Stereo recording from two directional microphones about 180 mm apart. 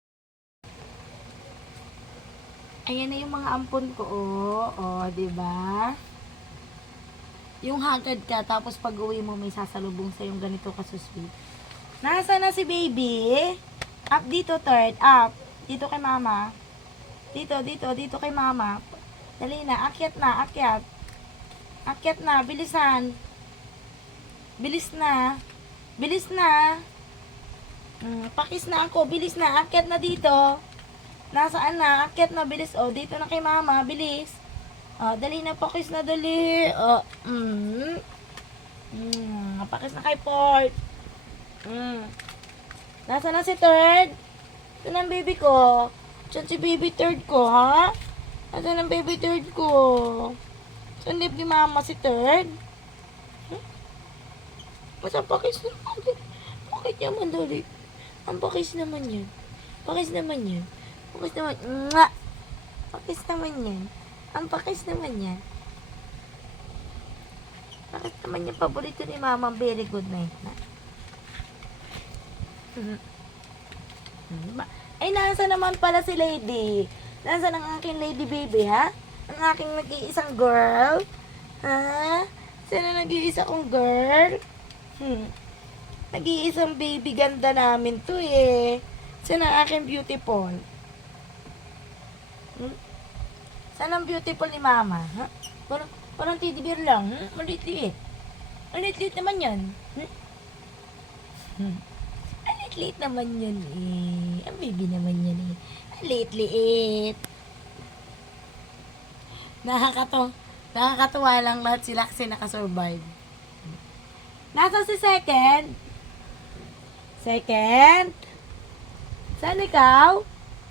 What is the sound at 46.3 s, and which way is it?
A woman's voice, 25° left (ahead or behind).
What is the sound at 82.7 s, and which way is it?
A woman's voice, 30° left (ahead or behind).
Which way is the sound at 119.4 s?
15° left (ahead or behind).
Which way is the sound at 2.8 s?
15° left (ahead or behind).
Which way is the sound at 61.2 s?
10° left (ahead or behind).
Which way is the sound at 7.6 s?
20° left (ahead or behind).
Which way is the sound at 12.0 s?
35° left (ahead or behind).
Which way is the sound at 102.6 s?
30° left (ahead or behind).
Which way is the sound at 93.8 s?
20° left (ahead or behind).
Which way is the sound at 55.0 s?
30° left (ahead or behind).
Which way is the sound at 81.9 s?
25° left (ahead or behind).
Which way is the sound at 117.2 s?
30° left (ahead or behind).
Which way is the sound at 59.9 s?
35° left (ahead or behind).